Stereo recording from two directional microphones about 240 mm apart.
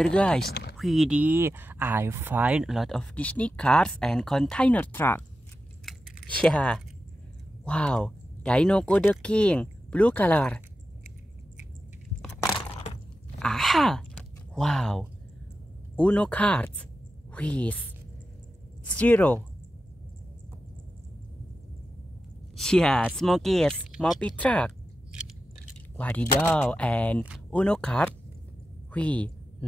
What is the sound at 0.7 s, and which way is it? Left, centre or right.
Speech, centre.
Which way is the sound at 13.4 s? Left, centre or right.
Centre.